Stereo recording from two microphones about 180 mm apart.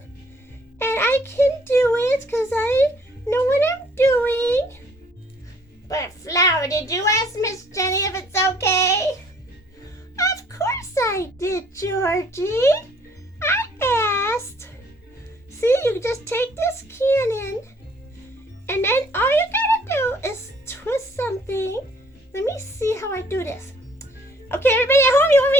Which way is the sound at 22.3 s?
15° left (ahead or behind).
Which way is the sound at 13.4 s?
15° left (ahead or behind).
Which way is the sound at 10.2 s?
20° left (ahead or behind).